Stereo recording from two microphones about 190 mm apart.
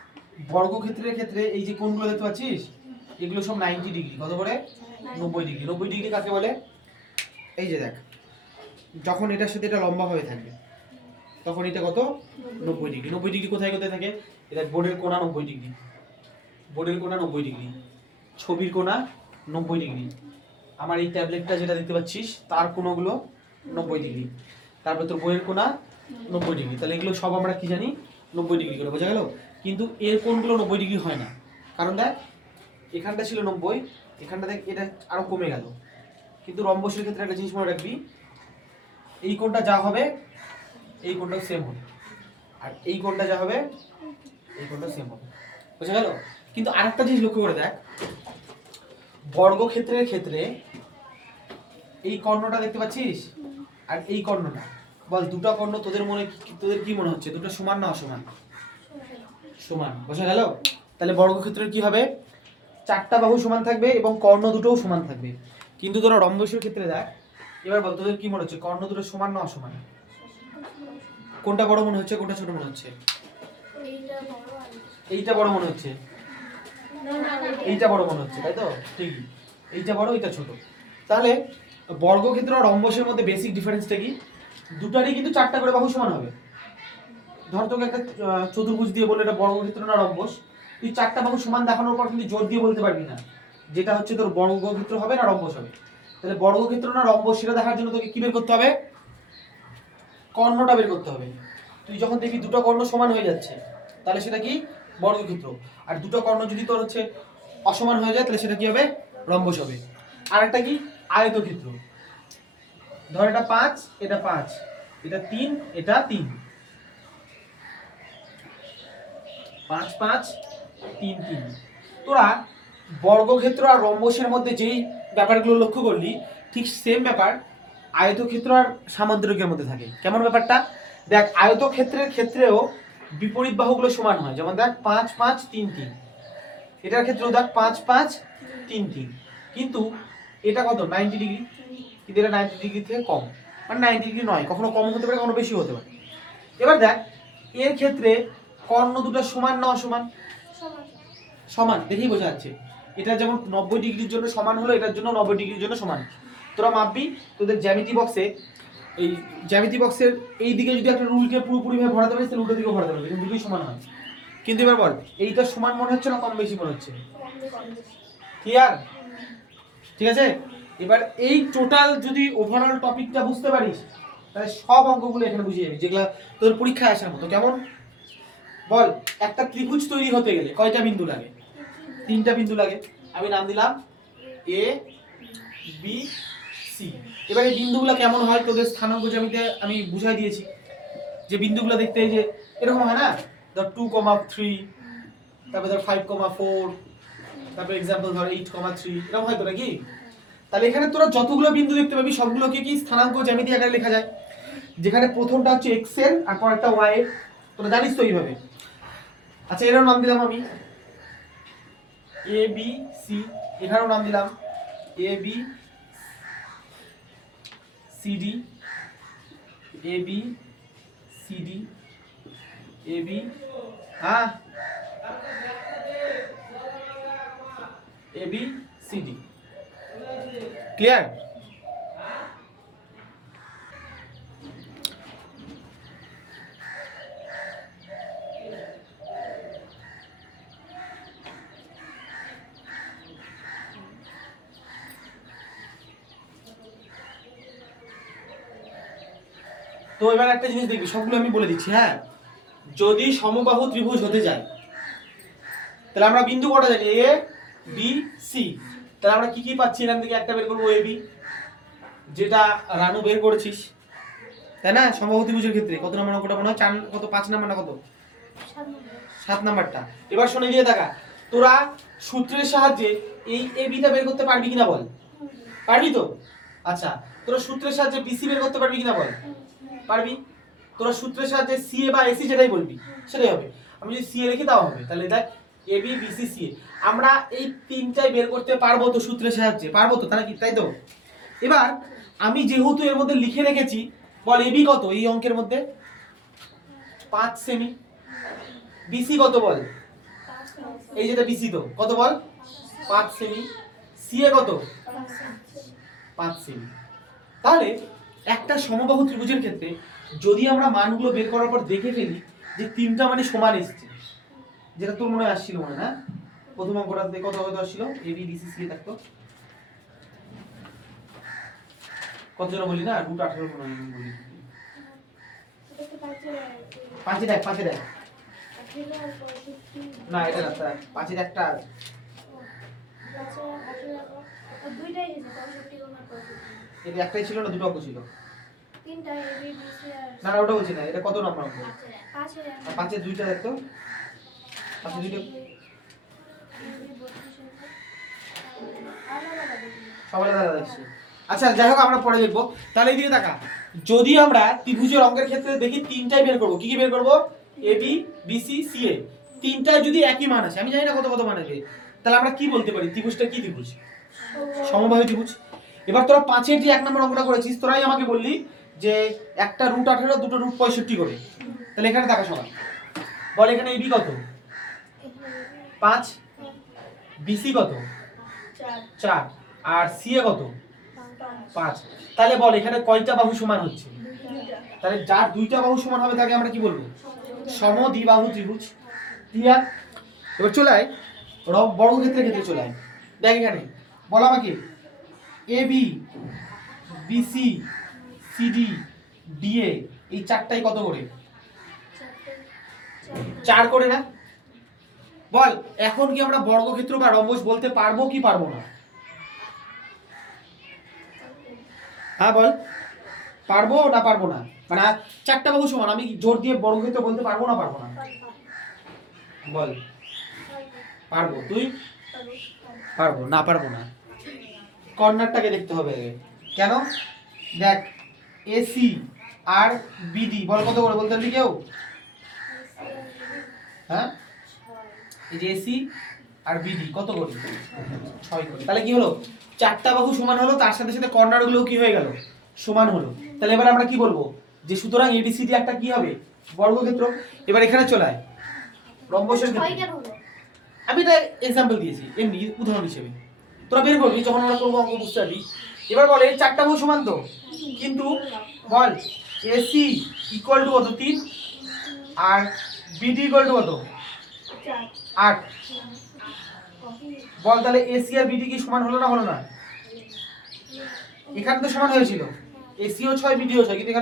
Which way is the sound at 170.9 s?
70° right (ahead or behind).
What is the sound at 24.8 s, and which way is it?
Speech, centre (ahead or behind).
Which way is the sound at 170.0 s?
45° right (ahead or behind).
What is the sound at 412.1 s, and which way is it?
Speech, 40° right (ahead or behind).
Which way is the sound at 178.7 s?
35° right (ahead or behind).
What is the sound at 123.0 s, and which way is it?
Speech, 15° right (ahead or behind).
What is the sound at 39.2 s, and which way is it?
A man's voice, 10° right (ahead or behind).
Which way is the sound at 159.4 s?
40° right (ahead or behind).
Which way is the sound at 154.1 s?
20° right (ahead or behind).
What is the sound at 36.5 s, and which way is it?
A man's voice, 10° right (ahead or behind).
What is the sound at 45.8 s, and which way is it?
Speech, 30° right (ahead or behind).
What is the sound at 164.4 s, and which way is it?
A man's voice, 50° right (ahead or behind).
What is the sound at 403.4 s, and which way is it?
Speech, 40° right (ahead or behind).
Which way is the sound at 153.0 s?
40° right (ahead or behind).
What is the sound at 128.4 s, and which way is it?
Speech, 10° right (ahead or behind).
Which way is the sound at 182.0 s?
50° right (ahead or behind).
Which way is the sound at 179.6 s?
20° right (ahead or behind).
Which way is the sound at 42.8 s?
15° right (ahead or behind).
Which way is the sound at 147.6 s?
Centre (ahead or behind).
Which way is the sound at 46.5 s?
40° right (ahead or behind).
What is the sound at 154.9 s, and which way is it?
Speech, 5° right (ahead or behind).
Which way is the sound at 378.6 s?
35° left (ahead or behind).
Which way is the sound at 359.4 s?
30° right (ahead or behind).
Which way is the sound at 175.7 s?
20° right (ahead or behind).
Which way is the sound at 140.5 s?
5° right (ahead or behind).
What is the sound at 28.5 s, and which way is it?
Speech, 40° right (ahead or behind).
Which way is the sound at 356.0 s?
30° right (ahead or behind).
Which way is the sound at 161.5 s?
45° right (ahead or behind).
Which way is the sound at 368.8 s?
10° right (ahead or behind).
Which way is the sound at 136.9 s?
5° right (ahead or behind).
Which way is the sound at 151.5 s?
30° right (ahead or behind).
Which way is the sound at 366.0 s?
35° right (ahead or behind).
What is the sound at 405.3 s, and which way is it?
A man's voice, 50° right (ahead or behind).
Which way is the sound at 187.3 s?
30° right (ahead or behind).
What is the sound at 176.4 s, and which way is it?
Speech, 45° right (ahead or behind).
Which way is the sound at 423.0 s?
15° right (ahead or behind).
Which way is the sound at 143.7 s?
10° right (ahead or behind).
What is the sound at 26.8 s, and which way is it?
Speech, 15° left (ahead or behind).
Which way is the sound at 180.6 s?
35° right (ahead or behind).